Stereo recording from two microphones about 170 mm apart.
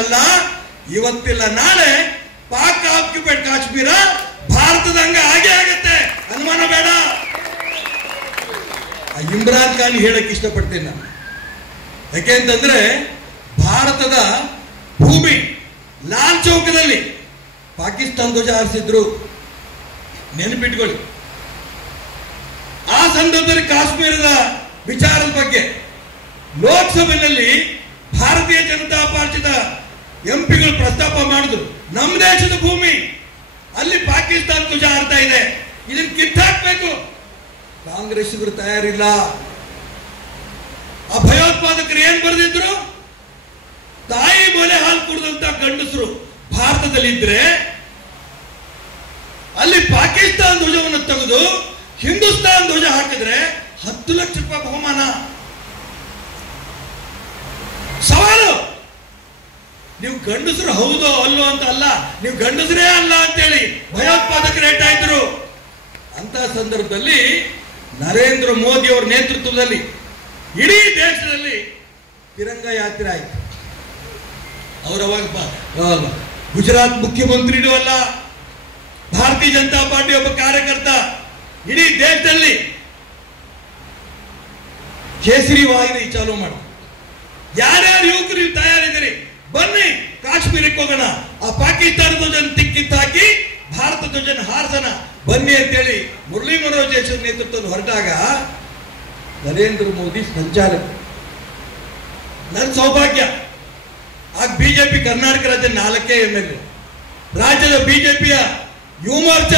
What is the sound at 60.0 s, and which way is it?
A man's voice, 70° right (ahead or behind).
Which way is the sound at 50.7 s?
70° right (ahead or behind).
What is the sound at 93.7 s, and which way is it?
A man's voice, 75° right (ahead or behind).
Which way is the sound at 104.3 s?
75° right (ahead or behind).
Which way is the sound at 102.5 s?
75° right (ahead or behind).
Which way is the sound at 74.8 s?
70° right (ahead or behind).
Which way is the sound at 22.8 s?
70° right (ahead or behind).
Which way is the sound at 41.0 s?
75° right (ahead or behind).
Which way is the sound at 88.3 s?
75° right (ahead or behind).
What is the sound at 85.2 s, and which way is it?
A man's voice, 75° right (ahead or behind).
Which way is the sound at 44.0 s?
75° right (ahead or behind).